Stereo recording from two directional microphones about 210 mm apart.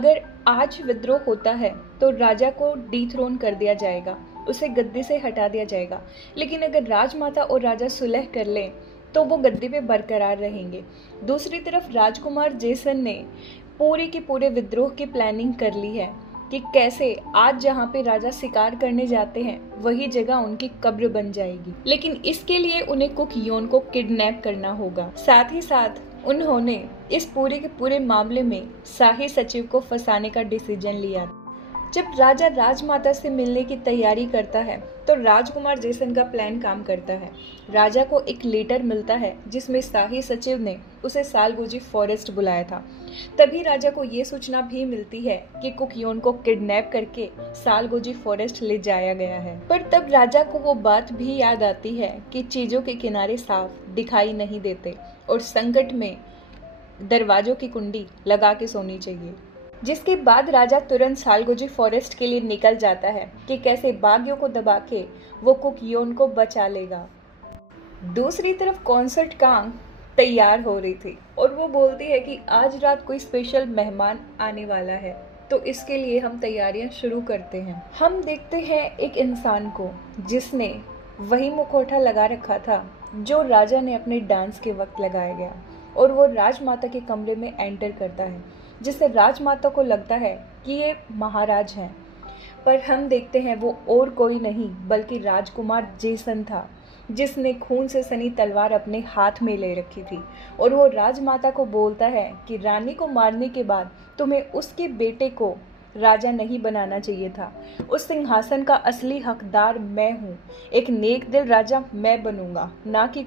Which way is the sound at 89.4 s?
25° left (ahead or behind).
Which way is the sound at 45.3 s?
30° left (ahead or behind).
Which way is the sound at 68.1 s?
30° left (ahead or behind).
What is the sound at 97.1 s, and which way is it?
Speech, 35° left (ahead or behind).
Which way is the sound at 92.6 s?
35° left (ahead or behind).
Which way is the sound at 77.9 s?
30° left (ahead or behind).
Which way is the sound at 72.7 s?
25° left (ahead or behind).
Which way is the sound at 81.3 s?
30° left (ahead or behind).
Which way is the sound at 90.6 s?
25° left (ahead or behind).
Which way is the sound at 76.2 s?
40° left (ahead or behind).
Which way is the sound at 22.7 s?
30° left (ahead or behind).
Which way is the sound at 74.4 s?
40° left (ahead or behind).